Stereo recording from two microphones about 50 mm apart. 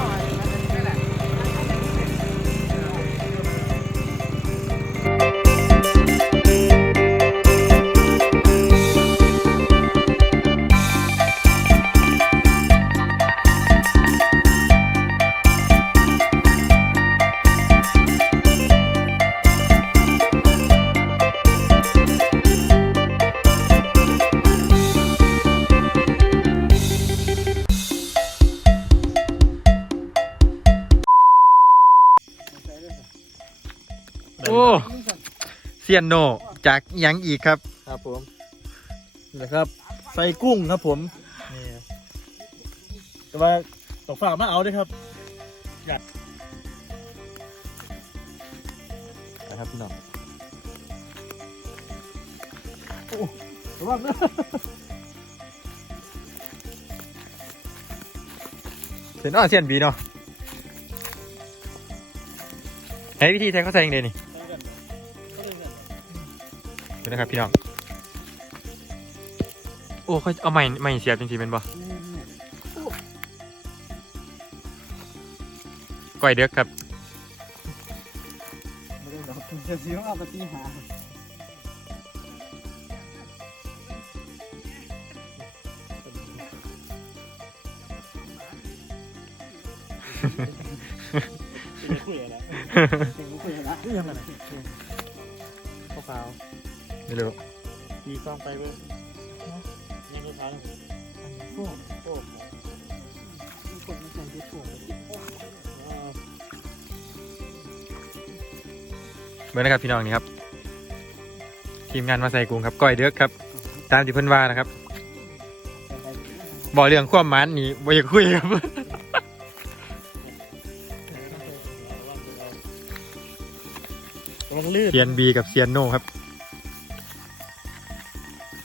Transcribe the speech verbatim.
โอ้เซียนโนจากยังอีกครับครับผมนี่แหละครับใส่กุ้งครับผมนี่แต่ว่าต้องฝากมาเอาด้วยครับอยากนะครับพี่น้องโอ้ระวังนะเซียนอ้อเซียนบีเนาะใช้วิธีใช้เขาใส่ยังไงนี่ดูนะครับพี่น้องโอ้เขาเอาใหม่ใหม่เสียบจริงๆเป็นบ่ก้อยเด็กครับเปล่าไม่รู้ตีกล้องไปเว้ยนี่ก็ท้าเลยโอ้โหมีคนมาใส่ที่ถูกเมื่อนะครับพี่น้องนี่ครับทีมงานมาใส่กุ้งครับก้อยเด็กครับตามที่เพิ่นว่านะครับบอกเรื่องความมันนี่บ่อยากคุยครับเซียนบีกับเซียนโน่ครับ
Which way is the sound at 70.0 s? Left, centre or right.
Centre.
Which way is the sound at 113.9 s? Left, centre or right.
Left.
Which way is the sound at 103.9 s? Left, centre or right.
Centre.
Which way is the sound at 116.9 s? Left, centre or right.
Centre.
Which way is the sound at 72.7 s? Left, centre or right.
Centre.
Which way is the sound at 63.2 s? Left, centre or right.
Left.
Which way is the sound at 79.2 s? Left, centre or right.
Centre.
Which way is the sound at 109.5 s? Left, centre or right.
Centre.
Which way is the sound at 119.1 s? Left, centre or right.
Left.